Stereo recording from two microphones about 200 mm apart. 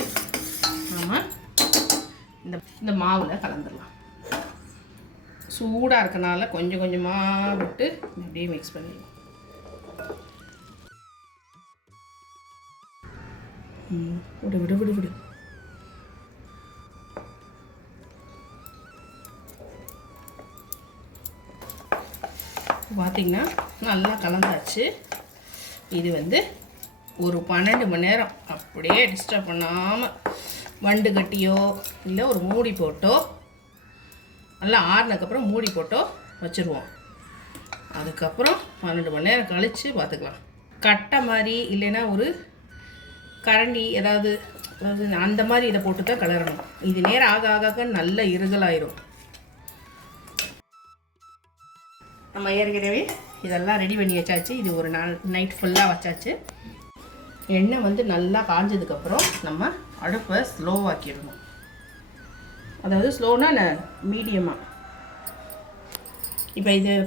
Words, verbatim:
நம்ம இந்த இந்த மாவில் கலந்துடலாம். சூடாக இருக்கனால கொஞ்சம் கொஞ்சமாக விட்டு அப்படியே மிக்ஸ் பண்ணிடலாம். விடு விடு விடு விடு பார்த்திங்கன்னா நல்லா கலந்தாச்சு. இது வந்து ஒரு பன்னெண்டு மணி நேரம் அப்படியே டிஸ்டர்ப் பண்ணாமல் வண்டு கட்டியோ இல்லை ஒரு மூடி போட்டோ நல்லா ஆறுனதுக்கப்புறம் மூடி போட்டோ வச்சுருவோம். அதுக்கப்புறம் பன்னெண்டு மணி நேரம் கழித்து பார்த்துக்கலாம். கட்டை மாதிரி இல்லைன்னா ஒரு கரண்டி ஏதாவது அதாவது அந்த மாதிரி இதை போட்டு தான் கலரணும். இது நேரம் ஆக ஆக நல்ல இருகலாயிரும். நம்ம ஏற்கனவே இதெல்லாம் ரெடி பண்ணி வச்சாச்சு. இது ஒரு நாள் நைட் ஃபுல்லாக வச்சாச்சு. எண்ணெய் வந்து நல்லா காஞ்சதுக்கப்புறம் நம்ம அடுப்பை ஸ்லோவாக்கிடணும். அதாவது ஸ்லோனா மீடியமாக. இப்போ இது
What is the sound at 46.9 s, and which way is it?
Speech, 50° left (ahead or behind).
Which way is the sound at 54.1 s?
55° left (ahead or behind).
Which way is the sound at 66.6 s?
45° left (ahead or behind).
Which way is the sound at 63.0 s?
20° left (ahead or behind).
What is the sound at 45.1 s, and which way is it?
Speech, 50° left (ahead or behind).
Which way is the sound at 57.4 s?
50° left (ahead or behind).